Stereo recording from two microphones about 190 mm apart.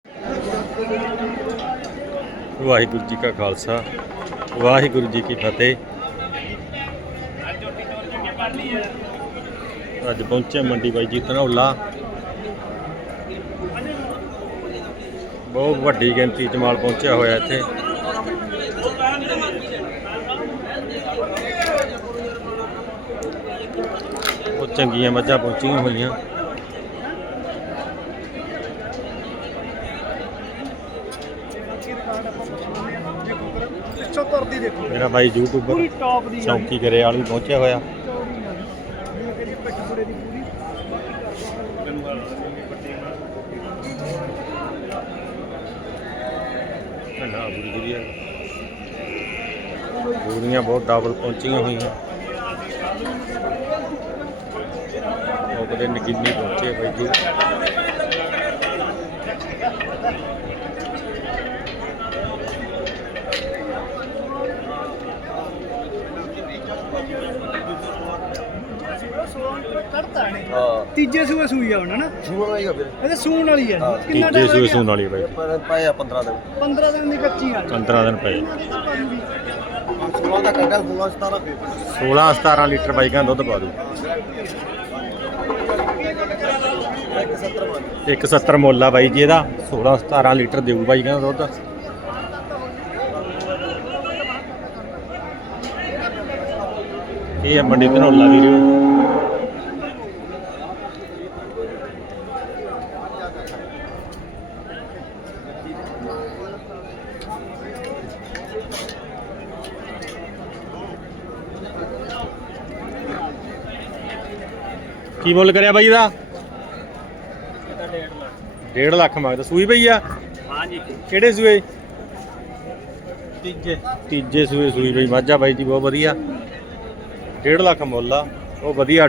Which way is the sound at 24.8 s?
10° right (ahead or behind).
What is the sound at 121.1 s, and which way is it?
Speech, 15° right (ahead or behind).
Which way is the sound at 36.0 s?
5° left (ahead or behind).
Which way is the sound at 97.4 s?
25° right (ahead or behind).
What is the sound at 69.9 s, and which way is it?
Speech, 45° left (ahead or behind).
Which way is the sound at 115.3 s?
25° right (ahead or behind).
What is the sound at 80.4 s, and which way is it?
Speech, 20° right (ahead or behind).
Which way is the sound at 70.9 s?
65° left (ahead or behind).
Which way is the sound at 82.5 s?
20° right (ahead or behind).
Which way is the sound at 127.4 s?
20° right (ahead or behind).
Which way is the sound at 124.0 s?
15° right (ahead or behind).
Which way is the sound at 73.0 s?
60° left (ahead or behind).